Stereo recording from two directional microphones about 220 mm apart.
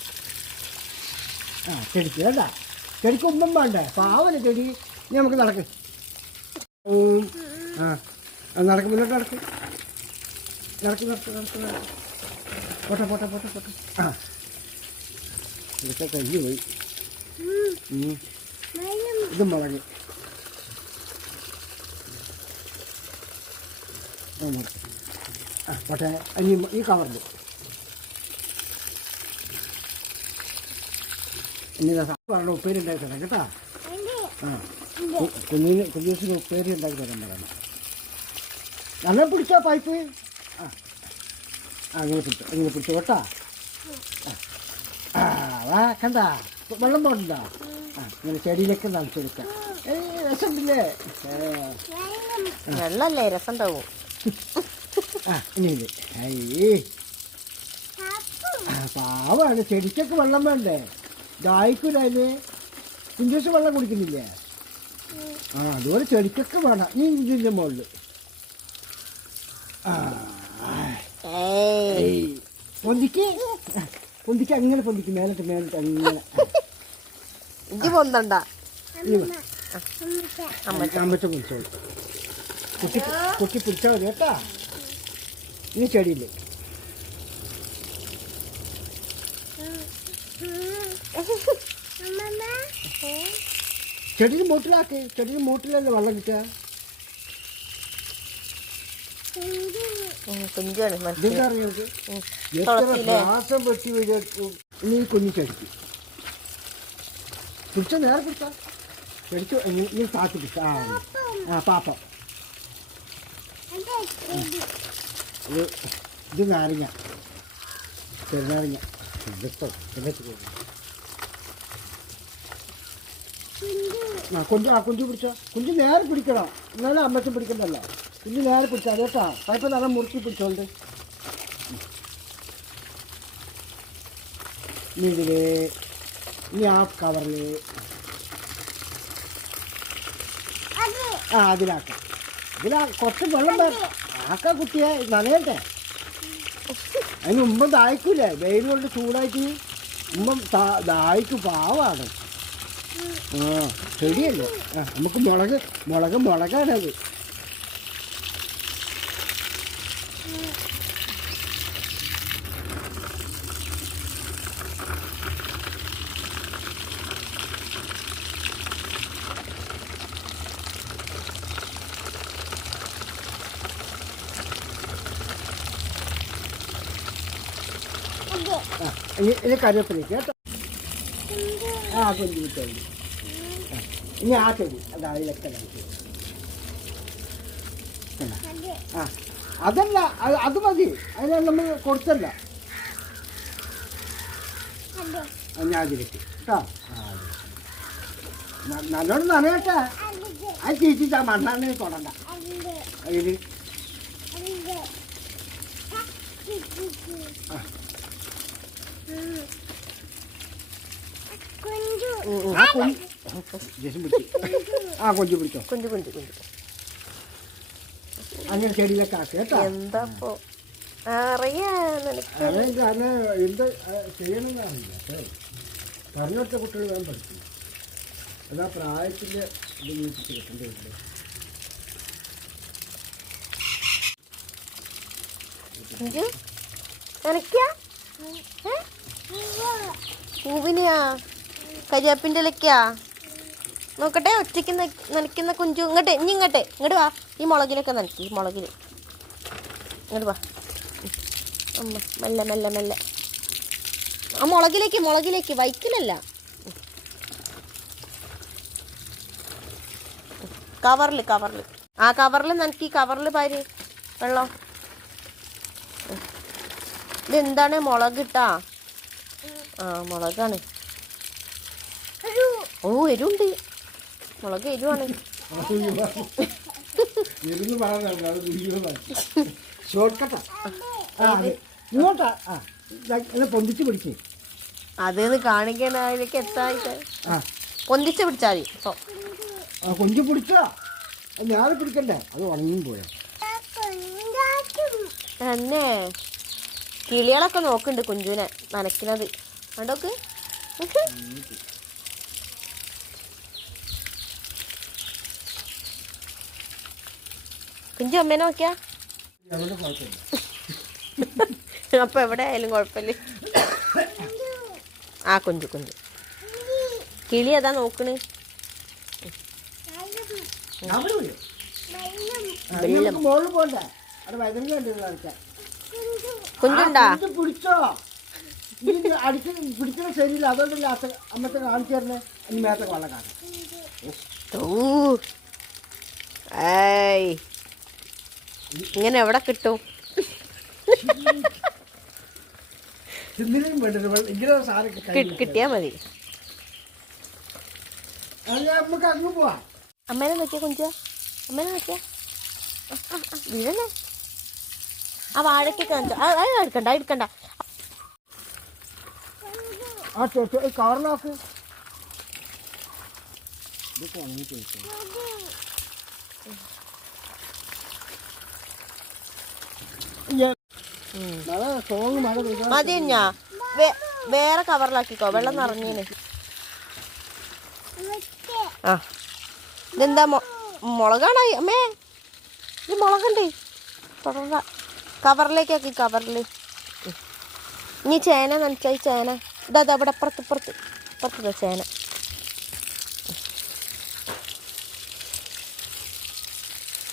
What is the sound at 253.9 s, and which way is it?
Water, 30° left (ahead or behind).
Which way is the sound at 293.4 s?
5° right (ahead or behind).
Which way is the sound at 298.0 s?
Centre (ahead or behind).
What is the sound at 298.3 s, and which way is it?
Speech, 10° right (ahead or behind).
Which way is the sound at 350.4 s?
10° right (ahead or behind).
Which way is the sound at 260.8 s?
15° right (ahead or behind).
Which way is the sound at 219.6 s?
10° right (ahead or behind).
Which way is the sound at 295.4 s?
10° right (ahead or behind).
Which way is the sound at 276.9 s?
5° right (ahead or behind).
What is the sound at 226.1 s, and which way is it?
Speech, 55° right (ahead or behind).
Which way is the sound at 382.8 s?
Centre (ahead or behind).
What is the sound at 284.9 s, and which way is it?
Speech, centre (ahead or behind).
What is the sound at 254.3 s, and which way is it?
Speech, 20° right (ahead or behind).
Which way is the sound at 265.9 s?
Centre (ahead or behind).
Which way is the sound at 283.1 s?
40° right (ahead or behind).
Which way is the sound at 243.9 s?
20° right (ahead or behind).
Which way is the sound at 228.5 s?
55° right (ahead or behind).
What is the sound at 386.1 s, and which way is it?
Speech, centre (ahead or behind).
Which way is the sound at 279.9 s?
30° right (ahead or behind).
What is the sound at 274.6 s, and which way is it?
A woman's voice, 5° right (ahead or behind).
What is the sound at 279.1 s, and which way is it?
Speech, 5° right (ahead or behind).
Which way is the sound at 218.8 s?
40° right (ahead or behind).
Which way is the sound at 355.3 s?
15° right (ahead or behind).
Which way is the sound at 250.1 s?
15° right (ahead or behind).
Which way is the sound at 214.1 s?
5° right (ahead or behind).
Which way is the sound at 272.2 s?
5° right (ahead or behind).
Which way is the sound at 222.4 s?
50° right (ahead or behind).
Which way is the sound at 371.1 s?
Centre (ahead or behind).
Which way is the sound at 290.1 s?
40° right (ahead or behind).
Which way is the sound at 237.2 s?
10° right (ahead or behind).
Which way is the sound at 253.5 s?
30° left (ahead or behind).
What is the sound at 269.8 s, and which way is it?
Speech, centre (ahead or behind).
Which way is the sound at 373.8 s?
15° right (ahead or behind).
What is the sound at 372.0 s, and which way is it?
Speech, 30° right (ahead or behind).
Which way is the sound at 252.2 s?
15° right (ahead or behind).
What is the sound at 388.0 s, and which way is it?
Speech, 15° right (ahead or behind).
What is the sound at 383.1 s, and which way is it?
Speech, 15° right (ahead or behind).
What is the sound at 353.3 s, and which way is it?
Speech, 10° right (ahead or behind).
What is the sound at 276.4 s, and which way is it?
A woman's voice, 10° right (ahead or behind).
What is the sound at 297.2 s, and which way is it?
Speech, 10° right (ahead or behind).